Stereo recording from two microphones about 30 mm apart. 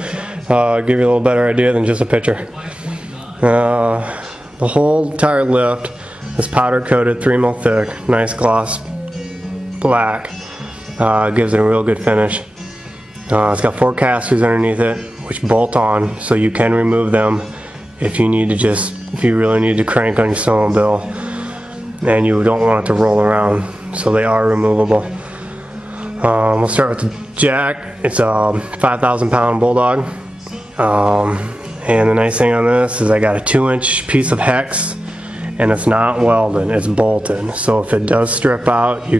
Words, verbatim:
uh, give you a little better idea than just a picture. Uh, the whole entire lift is powder coated, three mil thick, nice gloss black. Uh, gives it a real good finish. Uh, it's got four casters underneath it, which bolt on, so you can remove them if you need to just, if you really need to crank on your snowmobile and you don't want it to roll around. So they are removable. Um, we'll start with the jack. It's a five thousand pound Bulldog. Um, and the nice thing on this is I got a two inch piece of hex, and it's not welded, it's bolted. So if it does strip out, you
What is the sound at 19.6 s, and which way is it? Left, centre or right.
Speech, right.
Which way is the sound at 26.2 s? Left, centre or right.
Right.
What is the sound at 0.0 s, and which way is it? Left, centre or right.
Speech, right.